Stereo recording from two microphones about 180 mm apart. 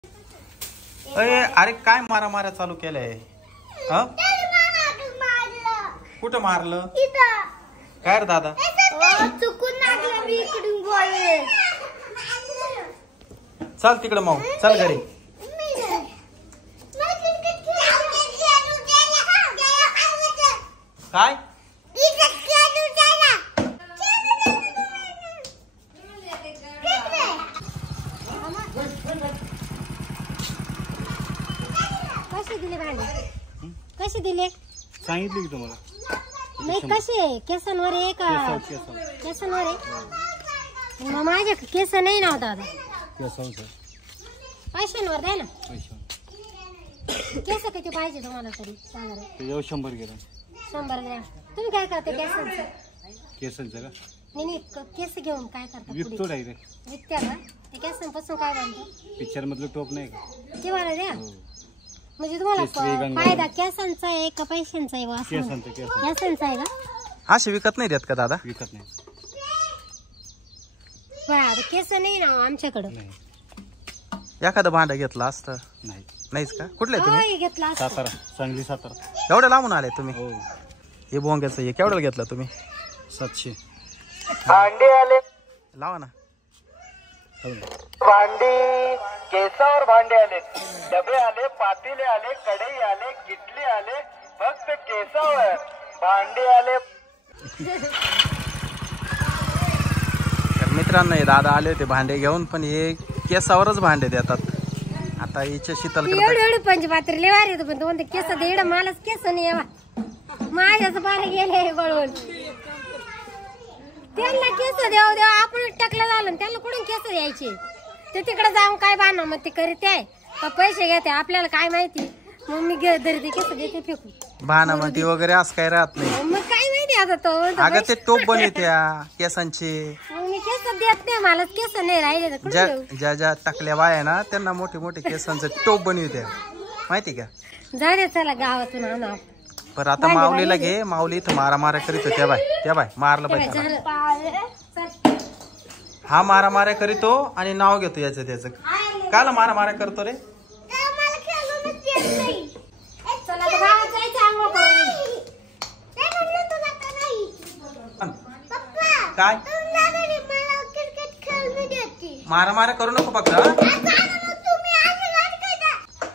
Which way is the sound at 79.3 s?
15° right (ahead or behind).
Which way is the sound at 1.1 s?
10° right (ahead or behind).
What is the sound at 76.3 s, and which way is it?
Speech, 15° right (ahead or behind).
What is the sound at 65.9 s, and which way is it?
Speech, 20° right (ahead or behind).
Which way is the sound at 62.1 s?
20° right (ahead or behind).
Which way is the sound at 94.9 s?
Centre (ahead or behind).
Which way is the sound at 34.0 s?
35° right (ahead or behind).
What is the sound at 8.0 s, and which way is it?
Speech, centre (ahead or behind).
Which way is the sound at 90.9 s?
Centre (ahead or behind).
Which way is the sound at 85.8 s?
15° right (ahead or behind).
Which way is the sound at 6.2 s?
20° right (ahead or behind).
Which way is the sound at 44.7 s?
30° right (ahead or behind).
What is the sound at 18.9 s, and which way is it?
Children playing, 35° left (ahead or behind).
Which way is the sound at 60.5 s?
60° right (ahead or behind).